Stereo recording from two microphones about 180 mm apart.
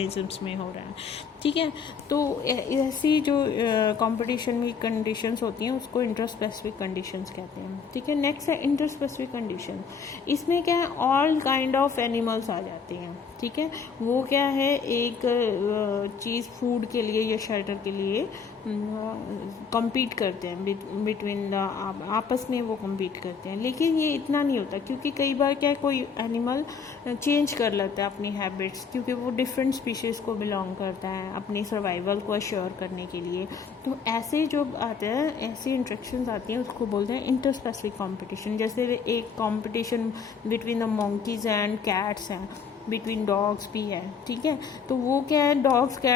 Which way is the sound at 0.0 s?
30° left (ahead or behind).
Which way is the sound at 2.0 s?
20° left (ahead or behind).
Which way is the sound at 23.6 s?
15° left (ahead or behind).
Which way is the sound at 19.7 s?
20° left (ahead or behind).